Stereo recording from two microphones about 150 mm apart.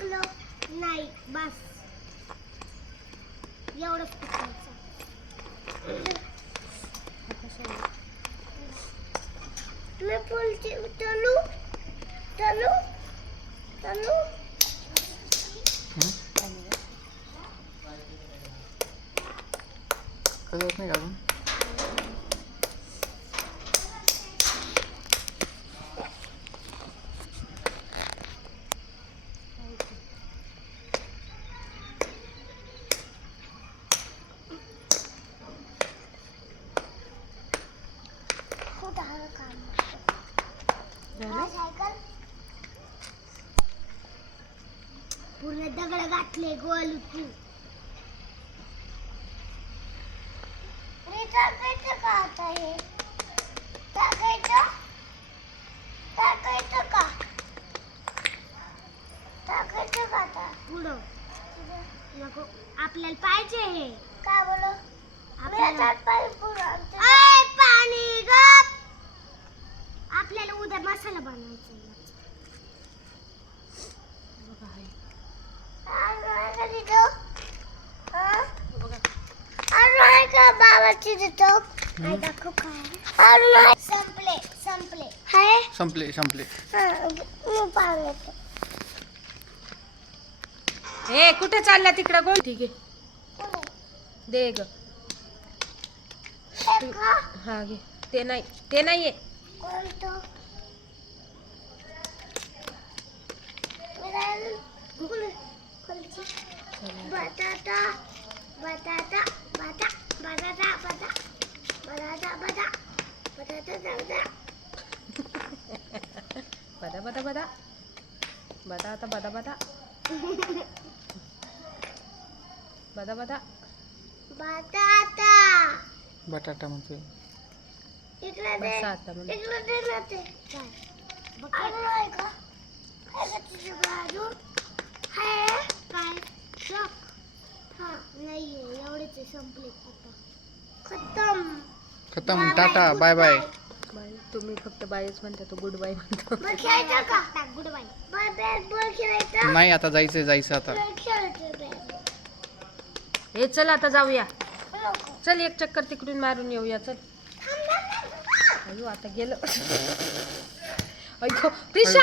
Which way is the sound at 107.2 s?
5° left (ahead or behind).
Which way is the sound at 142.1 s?
30° left (ahead or behind).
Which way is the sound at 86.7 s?
60° left (ahead or behind).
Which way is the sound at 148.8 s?
5° right (ahead or behind).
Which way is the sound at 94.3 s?
Centre (ahead or behind).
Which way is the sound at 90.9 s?
Centre (ahead or behind).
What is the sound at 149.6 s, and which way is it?
Speech, 35° left (ahead or behind).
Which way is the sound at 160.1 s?
Centre (ahead or behind).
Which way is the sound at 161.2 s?
5° left (ahead or behind).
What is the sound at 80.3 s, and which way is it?
A child's voice, 35° left (ahead or behind).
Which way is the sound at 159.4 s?
Centre (ahead or behind).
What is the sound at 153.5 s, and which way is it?
Speech, 10° left (ahead or behind).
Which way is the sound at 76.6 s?
30° left (ahead or behind).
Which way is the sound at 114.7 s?
Centre (ahead or behind).